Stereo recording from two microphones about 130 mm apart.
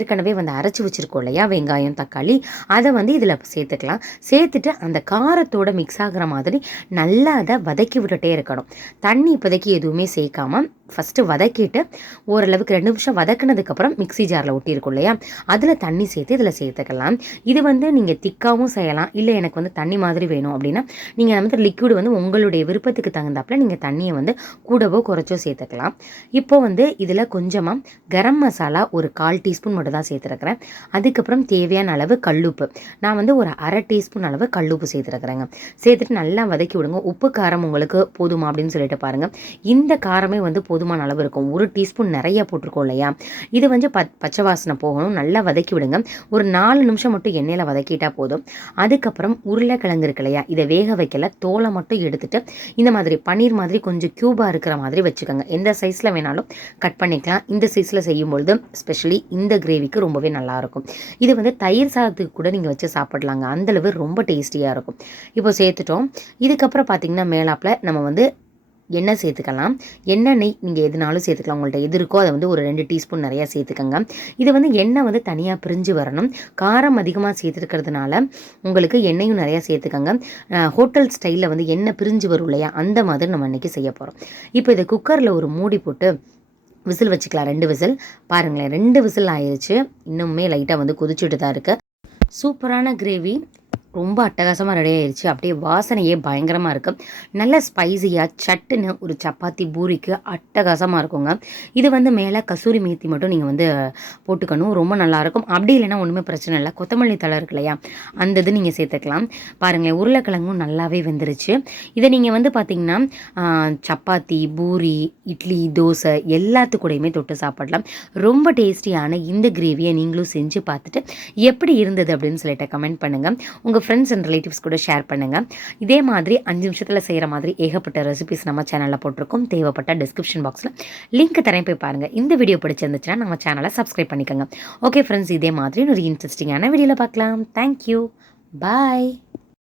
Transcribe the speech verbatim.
ஏற்கனவே வந்து அரைச்சி வச்சுருக்கோம் இல்லையா வெங்காயம் தக்காளி, அதை வந்து இதில் சேர்த்துக்கலாம். சேர்த்துட்டு அந்த காரத்தோடு மிக்ஸ் ஆகிற மாதிரி நல்லா அதை வதக்கி விட்டுட்டே இருக்கணும். தண்ணி இப்போதைக்கு எதுவுமே சேர்க்காமல் ஃபஸ்ட்டு வதக்கிட்டு ஓரளவுக்கு ரெண்டு நிமிஷம் வதக்கினதுக்கப்புறம் மிக்ஸி ஜாரில் ஒட்டியிருக்கும் இல்லையா, அதில் தண்ணி சேர்த்து இதில் சேர்த்துக்கலாம். இது வந்து நீங்கள் திக்காகவும் செய்யலாம், இல்லை எனக்கு வந்து தண்ணி மாதிரி வேணும் அப்படின்னா நீங்கள் வந்து லிக்விட் வந்து உங்களுடைய விருப்பத்துக்கு தகுந்தாப்பில் நீங்கள் தண்ணியை வந்து கூடவோ குறைச்சோ சேர்த்துக்கலாம். இப்போ வந்து இதில் கொஞ்சமாக கரம் மசாலா ஒரு கால் டீஸ்பூன் மட்டும் தான் சேர்த்துருக்கிறேன். அதுக்கப்புறம் தேவையான அளவு கல்லுப்பு, நான் வந்து ஒரு அரை டீஸ்பூன் அளவு கல்லுப்பு சேர்த்துருக்குறேங்க. சேர்த்துட்டு நல்லா வதக்கி விடுங்க. உப்பு காரம் உங்களுக்கு போதுமா அப்படின்னு சொல்லிட்டு பாருங்கள். இந்த காரமே வந்து போதுமான அளவு இருக்கும். ஒரு டீஸ்பூன் நிறைய போட்டிருக்கோம் இல்லையா, இது வந்து ப பச்சை வாசனை போகணும். நல்லா வதக்கி விடுங்க. ஒரு நாலு நிமிஷம் மட்டும் எண்ணெயில் வதக்கிட்டா போதும். அதுக்கப்புறம் உருளைக்கிழங்கு இருக்கு இல்லையா, இதை வேக வைக்கல, தோலை மட்டும் எடுத்துட்டு இந்த மாதிரி பன்னீர் மாதிரி கொஞ்சம் க்யூபாக இருக்கிற மாதிரி வச்சுக்கோங்க. எந்த சைஸில் வேணாலும் கட் பண்ணிக்கலாம். இந்த சைஸில் செய்யும்பொழுது ஸ்பெஷலி இந்த கிரேவிக்கு ரொம்பவே நல்லாயிருக்கும். இது வந்து தயிர் சாதத்துக்கு கூட நீங்கள் வச்சு சாப்பிடலாங்க, அந்தளவு ரொம்ப டேஸ்டியாக இருக்கும். இப்போ சேர்த்துட்டோம். இதுக்கப்புறம் பார்த்திங்கன்னா மேலாப்பில் நம்ம வந்து எண்ணெய் சேர்த்துக்கலாம். எண்ணெய் நெய் நீங்கள் எதுனாலும் சேர்த்துக்கலாம், உங்கள்கிட்ட எது இருக்கோ அதை வந்து ஒரு ரெண்டு டீஸ்பூன் நிறையா சேர்த்துக்கங்க. இது வந்து எண்ணெய் வந்து தனியாக பிரிஞ்சு வரணும். காரம் அதிகமாக சேர்த்துருக்கிறதுனால உங்களுக்கு எண்ணெயும் நிறையா சேர்த்துக்கங்க. ஹோட்டல் ஸ்டைலில் வந்து எண்ணெய் பிரிஞ்சு வரும் இல்லையா, அந்த மாதிரி நம்ம இன்றைக்கி செய்ய போகிறோம். இப்போ இதை குக்கரில் ஒரு மூடி போட்டு விசில் வச்சுக்கலாம். ரெண்டு விசில் பாருங்களேன், ரெண்டு விசில் ஆயிடுச்சு. இன்னுமே லைட்டாக வந்து கொதிச்சுட்டு தான் இருக்குது. சூப்பரான கிரேவி ரொம்ப அட்டகாசமாக ரெடி ஆயிடுச்சு. அப்படியே வாசனையே பயங்கரமாக இருக்குது. நல்ல ஸ்பைஸியாக சட்டுன்னு ஒரு சப்பாத்தி பூரிக்கு அட்டகாசமாக இருக்குங்க. இது வந்து மேலே கசூரி மேத்தி மட்டும் நீங்கள் வந்து போட்டுக்கணும், ரொம்ப நல்லாயிருக்கும். அப்படி இல்லைன்னா ஒன்றுமே பிரச்சனை இல்லை, கொத்தமல்லி தழை இருக்கு இல்லையா, அந்த இது நீங்கள் சேர்த்துக்கலாம். பாருங்களேன், உருளைக்கிழங்கும் நல்லாவே வெந்துருச்சு. இதை நீங்கள் வந்து பார்த்திங்கன்னா சப்பாத்தி பூரி இட்லி தோசை எல்லாத்துக்கூடையுமே தொட்டு சாப்பிடலாம். ரொம்ப டேஸ்டியான இந்த கிரேவியை நீங்களும் செஞ்சு பார்த்துட்டு எப்படி இருந்தது அப்படின்னு சொல்லிட்டு கமெண்ட் பண்ணுங்கள். உங்கள் ஃப்ரெண்ட்ஸ் அண்ட் ரிலேட்டிவ்ஸ் கூட ஷேர் பண்ணுங்கள். இதே மாதிரி அஞ்சு நிமிஷத்தில் செய்கிற மாதிரி ஏகப்பட்ட ரெசிபிஸ் நம்ம சேனலில் போட்டிருக்கோம். தேவைப்பட்ட டிஸ்கிரிப்ஷன் பாக்ஸில் லிங்க் தரேன், போய் பாருங்கள். இந்த வீடியோ பிடிச்சிருந்துச்சுன்னா நம்ம சேனலை சப்ஸ்கிரைப் பண்ணிக்கோங்க. ஓகே ஃப்ரெண்ட்ஸ், இதே மாதிரி ஒரு இன்ட்ரெஸ்டிங்கான வீடியோவில் பார்க்கலாம். தேங்க்யூ, பாய்.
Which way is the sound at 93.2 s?
25° right (ahead or behind).